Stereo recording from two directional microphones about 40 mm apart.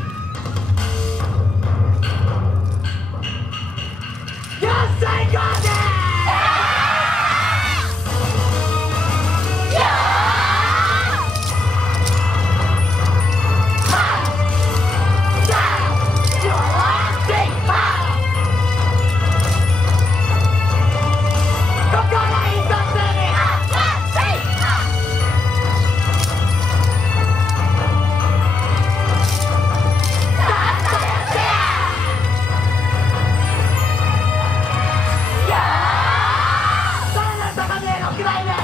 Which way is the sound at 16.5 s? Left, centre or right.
Centre.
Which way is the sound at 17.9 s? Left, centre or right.
Centre.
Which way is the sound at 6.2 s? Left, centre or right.
Centre.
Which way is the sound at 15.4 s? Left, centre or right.
Centre.